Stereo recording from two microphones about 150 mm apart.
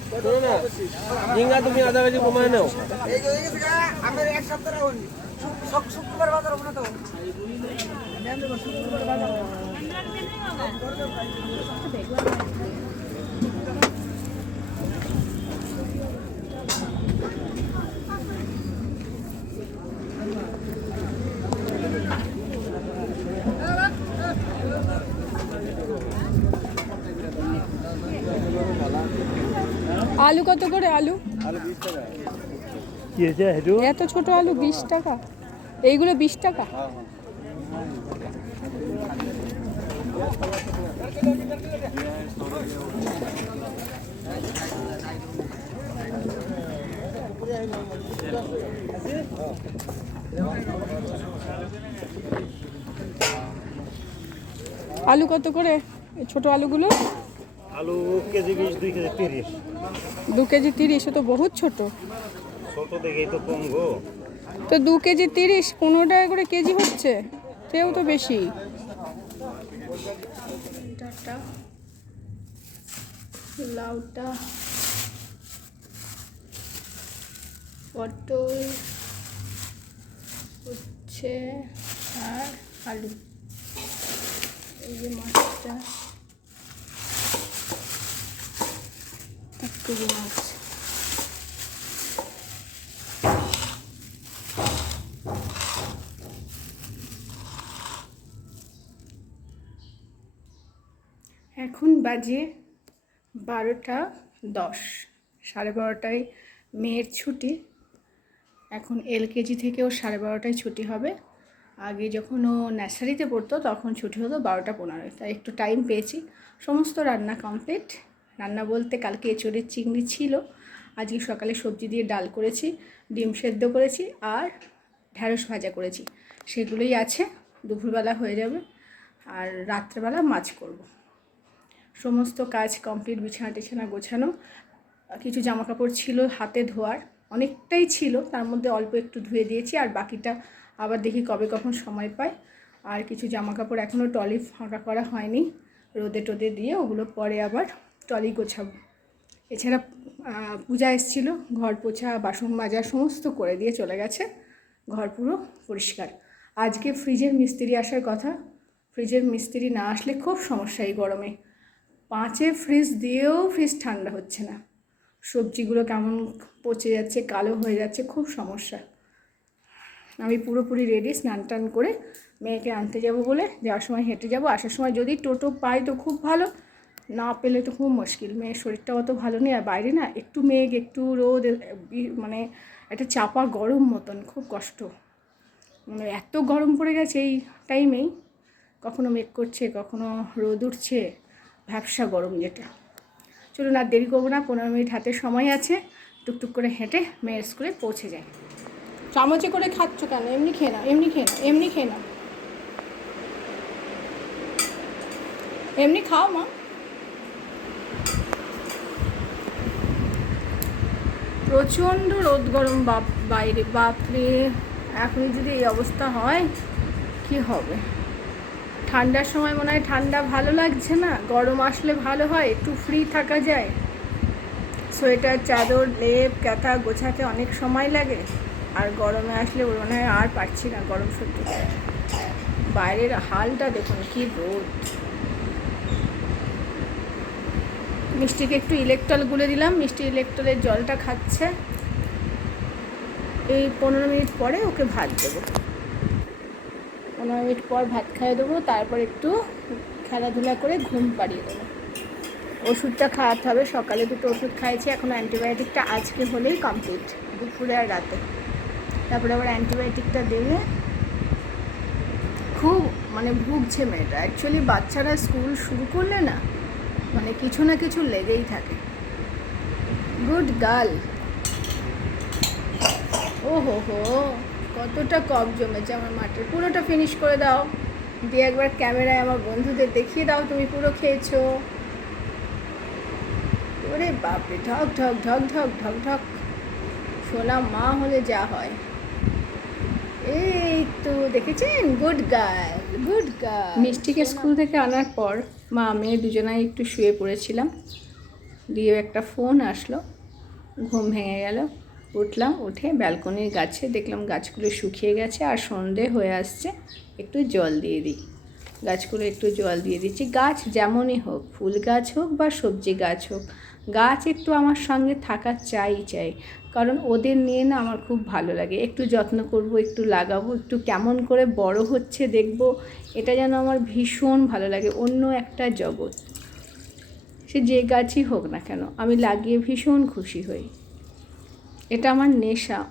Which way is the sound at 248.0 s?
10° left (ahead or behind).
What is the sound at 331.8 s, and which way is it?
A woman's voice, 5° left (ahead or behind).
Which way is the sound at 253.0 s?
15° left (ahead or behind).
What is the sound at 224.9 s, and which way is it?
A woman's voice, 15° left (ahead or behind).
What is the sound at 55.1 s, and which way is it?
Speech, 70° left (ahead or behind).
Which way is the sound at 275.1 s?
25° left (ahead or behind).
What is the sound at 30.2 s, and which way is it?
Speech, 70° left (ahead or behind).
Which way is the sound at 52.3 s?
5° left (ahead or behind).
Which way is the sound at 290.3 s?
15° left (ahead or behind).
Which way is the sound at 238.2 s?
10° left (ahead or behind).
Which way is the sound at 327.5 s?
5° left (ahead or behind).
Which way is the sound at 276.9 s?
25° left (ahead or behind).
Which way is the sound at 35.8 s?
75° left (ahead or behind).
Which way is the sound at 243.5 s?
10° left (ahead or behind).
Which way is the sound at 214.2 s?
15° left (ahead or behind).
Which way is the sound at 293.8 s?
5° left (ahead or behind).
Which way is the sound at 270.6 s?
20° left (ahead or behind).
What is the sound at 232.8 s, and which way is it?
A woman's voice, 10° left (ahead or behind).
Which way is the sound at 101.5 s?
15° left (ahead or behind).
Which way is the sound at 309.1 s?
5° left (ahead or behind).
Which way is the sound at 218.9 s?
10° left (ahead or behind).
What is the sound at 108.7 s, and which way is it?
A woman's voice, 10° left (ahead or behind).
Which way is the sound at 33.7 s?
90° left.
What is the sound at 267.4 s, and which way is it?
A woman's voice, 20° left (ahead or behind).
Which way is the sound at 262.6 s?
20° left (ahead or behind).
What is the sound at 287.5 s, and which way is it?
Speech, 25° left (ahead or behind).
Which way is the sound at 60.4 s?
90° left.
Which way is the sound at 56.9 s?
15° right (ahead or behind).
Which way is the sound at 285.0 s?
25° left (ahead or behind).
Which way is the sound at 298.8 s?
5° left (ahead or behind).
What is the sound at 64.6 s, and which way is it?
Speech, 90° left.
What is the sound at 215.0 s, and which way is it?
A woman's voice, 15° left (ahead or behind).